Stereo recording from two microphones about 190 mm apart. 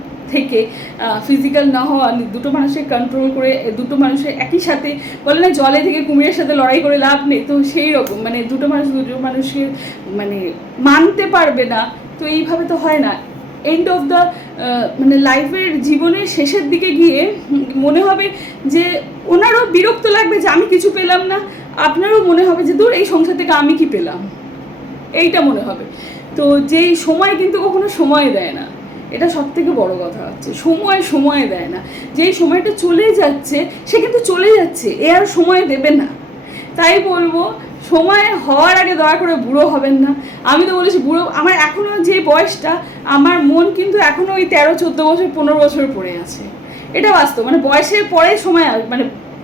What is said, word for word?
থেকে ফিজিক্যাল না হওয়া, দুটো মানুষের কন্ট্রোল করে দুটো মানুষের একই সাথে বলে না জলে থেকে কুমিরের সাথে লড়াই করে লাভ নেই, তো সেই রকম মানে দুটো মানুষ দুটো মানুষকে মানে মানতে পারবে না, তো এইভাবে তো হয় না। এন্ড অফ দ্য মানে লাইফের জীবনের শেষের দিকে গিয়ে মনে হবে যে ওনারও বিরক্ত লাগবে যে আমি কিছু পেলাম না, আপনারও মনে হবে যে দূর এই সংসার থেকে আমি কি পেলাম, এইটা মনে হবে। তো যেই সময় কিন্তু কখনো সময় দেয় না, এটা সব থেকে বড় কথা হচ্ছে, সময় সময় দেয় না। যেই সময়টা চলে যাচ্ছে সে কিন্তু চলে যাচ্ছে, এ আর সময় দেবে না। তাই বলবো সময় হওয়ার আগে দয়া করে বুড়ো হবেন না। আমি তো বলেছি বুড়ো, আমার এখনও যে বয়সটা, আমার মন কিন্তু এখনও ওই তেরো চোদ্দো বছর পনেরো বছর পড়ে আছে, এটা বাস্তব। মানে বয়সের পরে সময় মানে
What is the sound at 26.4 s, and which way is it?
A woman's voice, 15° left (ahead or behind).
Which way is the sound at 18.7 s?
15° left (ahead or behind).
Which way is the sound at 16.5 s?
15° left (ahead or behind).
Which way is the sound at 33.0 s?
15° left (ahead or behind).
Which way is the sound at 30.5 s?
15° left (ahead or behind).